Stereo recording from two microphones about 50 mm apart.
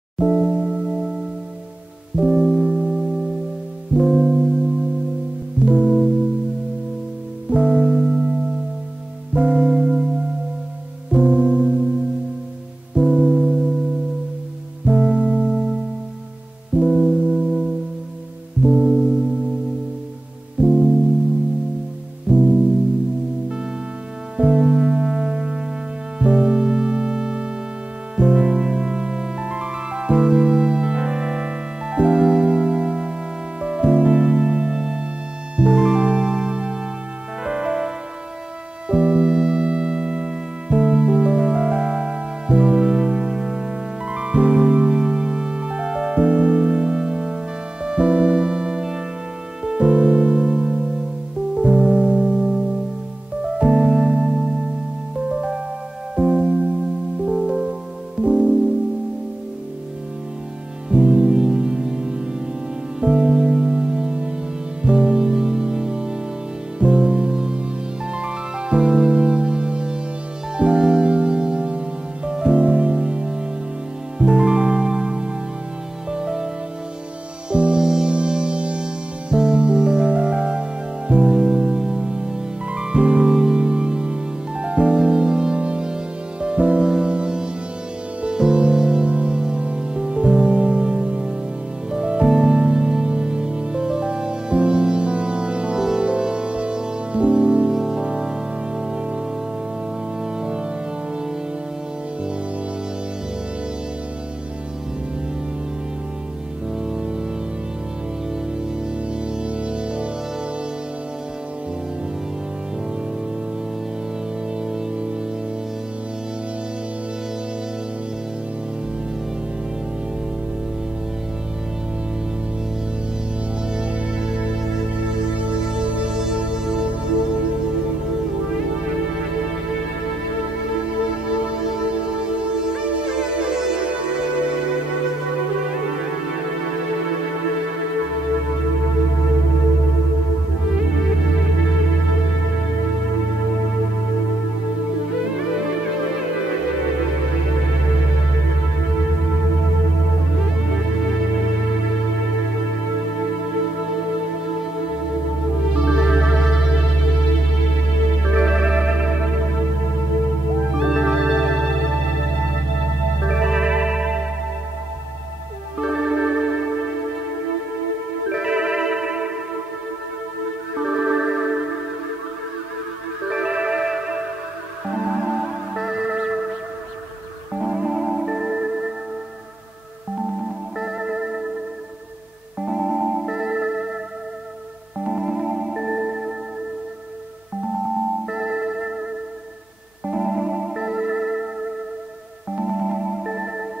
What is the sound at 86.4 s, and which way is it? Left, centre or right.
Music, right.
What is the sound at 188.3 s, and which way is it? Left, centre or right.
Music, centre.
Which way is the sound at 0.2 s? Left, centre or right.
Centre.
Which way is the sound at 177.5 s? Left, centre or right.
Centre.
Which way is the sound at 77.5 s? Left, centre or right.
Centre.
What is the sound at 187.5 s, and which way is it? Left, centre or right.
Music, right.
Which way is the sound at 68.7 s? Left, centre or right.
Centre.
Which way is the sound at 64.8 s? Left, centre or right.
Centre.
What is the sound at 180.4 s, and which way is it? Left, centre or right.
Music, centre.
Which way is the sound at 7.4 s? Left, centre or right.
Right.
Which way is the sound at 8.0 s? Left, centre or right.
Centre.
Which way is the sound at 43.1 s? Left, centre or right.
Centre.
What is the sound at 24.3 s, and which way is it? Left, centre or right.
Music, centre.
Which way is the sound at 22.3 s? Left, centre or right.
Right.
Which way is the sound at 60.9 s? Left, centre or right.
Centre.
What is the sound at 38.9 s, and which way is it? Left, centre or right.
Music, right.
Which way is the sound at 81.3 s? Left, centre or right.
Centre.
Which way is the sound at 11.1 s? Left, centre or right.
Right.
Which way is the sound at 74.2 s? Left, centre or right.
Centre.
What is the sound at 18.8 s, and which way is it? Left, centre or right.
Music, centre.